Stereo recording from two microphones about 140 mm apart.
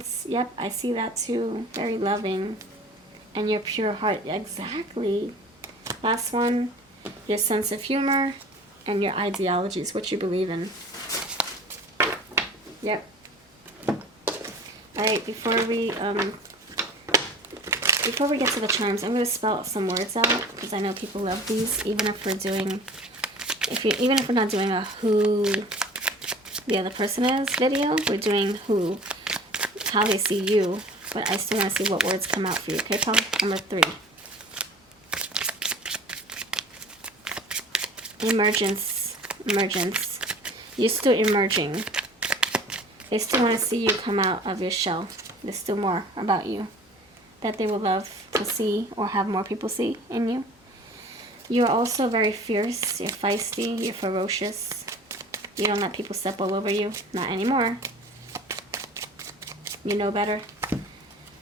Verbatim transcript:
Yep, I see that too. Very loving. And your pure heart. Exactly. Last one. Your sense of humor and your ideologies. What you believe in. Yep. Alright, before we um before we get to the charms, I'm gonna spell some words out because I know people love these, even if we're doing if you even if we're not doing a who the other person is video, we're doing who how they see you, but I still want to see what words come out for you. Okay, Paul? Number three. Emergence. Emergence. You're still emerging. They still want to see you come out of your shell. There's still more about you that they would love to see or have more people see in you. You're also very fierce. You're feisty. You're ferocious. You don't let people step all over you. Not anymore. You know better.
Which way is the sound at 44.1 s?
40° right (ahead or behind).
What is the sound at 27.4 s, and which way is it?
Speech, 5° right (ahead or behind).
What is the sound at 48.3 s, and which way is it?
Speech, 20° right (ahead or behind).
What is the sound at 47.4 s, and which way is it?
Speech, 45° right (ahead or behind).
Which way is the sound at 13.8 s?
15° right (ahead or behind).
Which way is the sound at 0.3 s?
35° right (ahead or behind).